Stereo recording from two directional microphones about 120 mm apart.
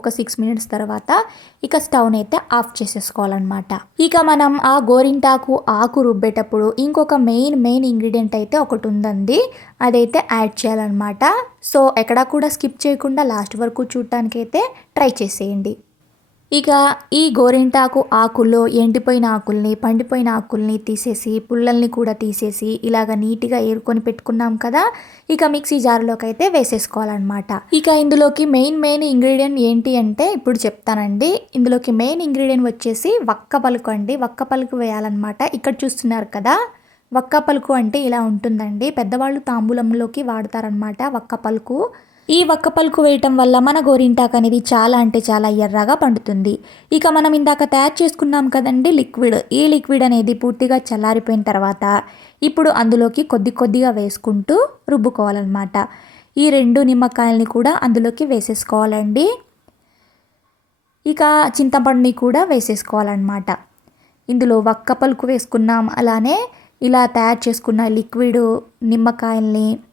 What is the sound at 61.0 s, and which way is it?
A woman's voice, 35° left (ahead or behind).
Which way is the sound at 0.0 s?
35° left (ahead or behind).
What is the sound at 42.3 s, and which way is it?
A woman's voice, 45° left (ahead or behind).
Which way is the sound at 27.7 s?
45° left (ahead or behind).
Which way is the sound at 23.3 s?
25° left (ahead or behind).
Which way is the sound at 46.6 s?
40° left (ahead or behind).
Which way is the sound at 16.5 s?
35° left (ahead or behind).